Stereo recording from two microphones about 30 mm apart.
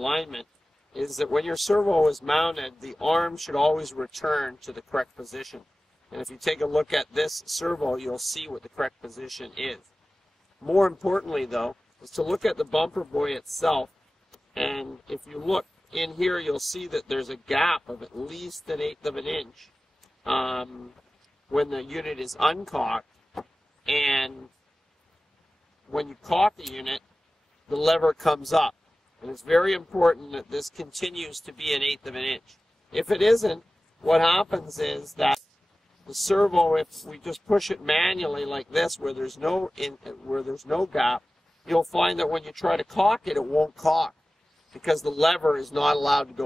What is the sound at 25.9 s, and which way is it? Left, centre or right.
Speech, centre.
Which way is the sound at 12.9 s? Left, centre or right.
Left.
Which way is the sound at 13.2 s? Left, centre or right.
Centre.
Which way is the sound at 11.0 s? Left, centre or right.
Centre.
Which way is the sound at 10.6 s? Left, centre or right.
Centre.